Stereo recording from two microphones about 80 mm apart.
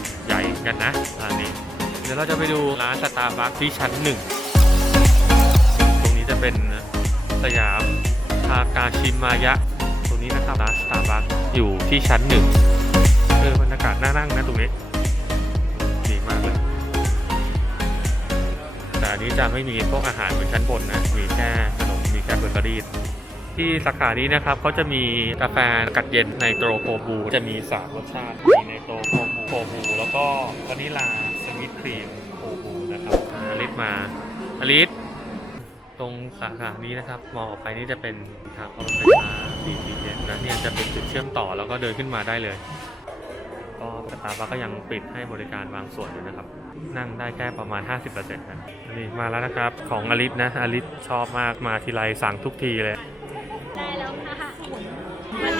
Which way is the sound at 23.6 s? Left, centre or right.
Centre.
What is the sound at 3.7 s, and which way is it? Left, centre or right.
Music, centre.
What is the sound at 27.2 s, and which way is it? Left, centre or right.
A man's voice, centre.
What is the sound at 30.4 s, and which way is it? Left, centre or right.
Speech, centre.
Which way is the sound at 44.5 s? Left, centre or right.
Centre.